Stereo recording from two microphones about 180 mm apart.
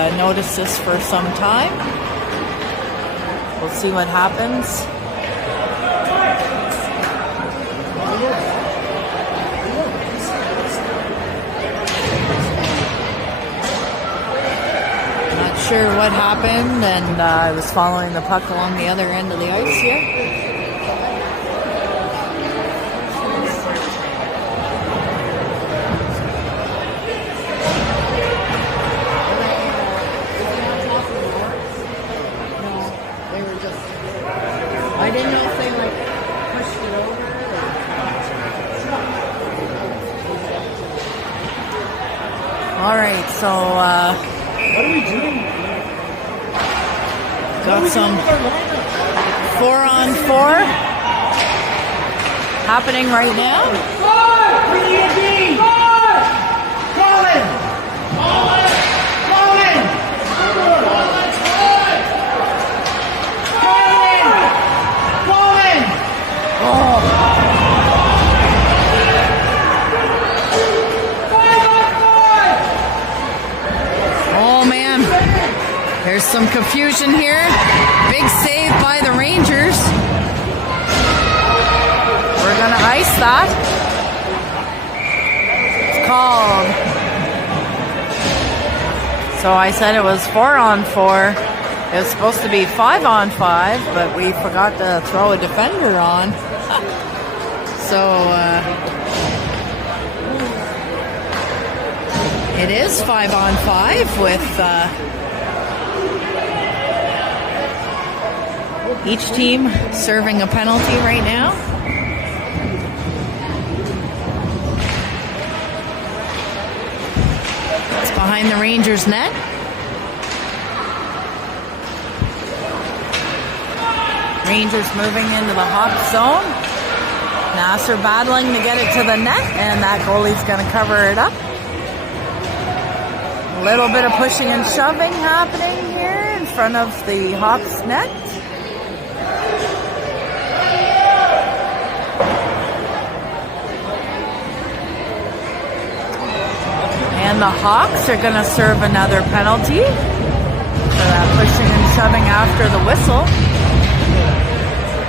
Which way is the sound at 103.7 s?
45° left (ahead or behind).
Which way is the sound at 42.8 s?
15° left (ahead or behind).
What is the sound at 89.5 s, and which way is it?
Speech, centre (ahead or behind).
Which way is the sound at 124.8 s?
15° right (ahead or behind).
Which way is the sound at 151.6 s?
15° right (ahead or behind).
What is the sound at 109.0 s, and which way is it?
Speech, 35° left (ahead or behind).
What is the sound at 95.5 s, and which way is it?
Speech, 35° left (ahead or behind).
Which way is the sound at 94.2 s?
15° left (ahead or behind).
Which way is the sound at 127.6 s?
20° right (ahead or behind).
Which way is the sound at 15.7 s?
35° left (ahead or behind).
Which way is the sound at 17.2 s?
20° left (ahead or behind).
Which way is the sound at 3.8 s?
20° left (ahead or behind).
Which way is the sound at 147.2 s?
5° right (ahead or behind).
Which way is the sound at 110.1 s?
55° left (ahead or behind).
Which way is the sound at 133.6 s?
15° right (ahead or behind).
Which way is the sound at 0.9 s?
35° left (ahead or behind).